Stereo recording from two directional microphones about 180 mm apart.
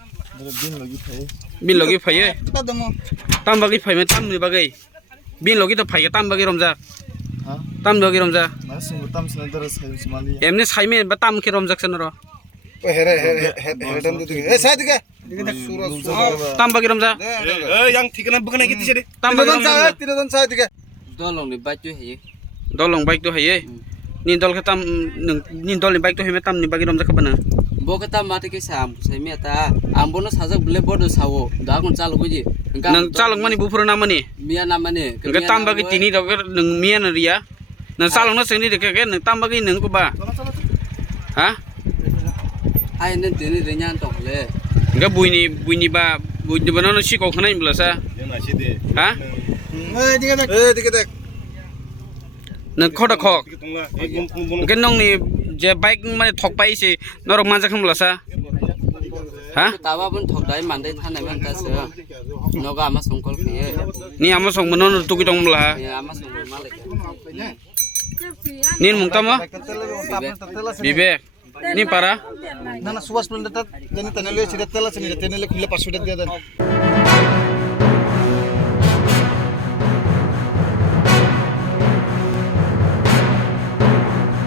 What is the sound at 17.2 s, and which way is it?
A man's voice, 40° left (ahead or behind).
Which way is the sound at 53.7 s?
65° left (ahead or behind).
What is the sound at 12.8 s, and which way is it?
A man's voice, 70° left (ahead or behind).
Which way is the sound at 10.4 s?
20° left (ahead or behind).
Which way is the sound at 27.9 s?
Centre (ahead or behind).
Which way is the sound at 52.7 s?
15° left (ahead or behind).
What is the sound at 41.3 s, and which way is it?
A man's voice, 5° left (ahead or behind).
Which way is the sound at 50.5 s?
30° left (ahead or behind).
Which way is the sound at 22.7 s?
Centre (ahead or behind).